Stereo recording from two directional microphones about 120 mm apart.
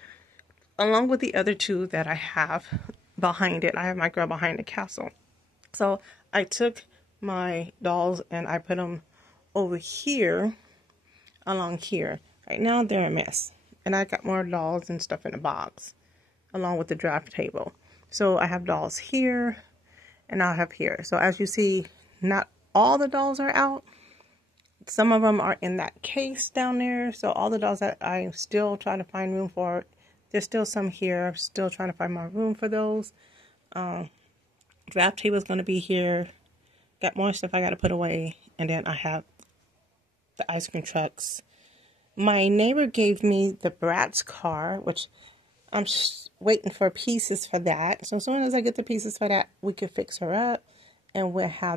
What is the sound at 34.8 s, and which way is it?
Speech, 70° right (ahead or behind).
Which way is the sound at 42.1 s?
75° right (ahead or behind).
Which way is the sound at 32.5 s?
45° right (ahead or behind).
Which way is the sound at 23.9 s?
60° right (ahead or behind).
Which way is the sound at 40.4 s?
80° right.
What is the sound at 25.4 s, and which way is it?
Speech, 25° right (ahead or behind).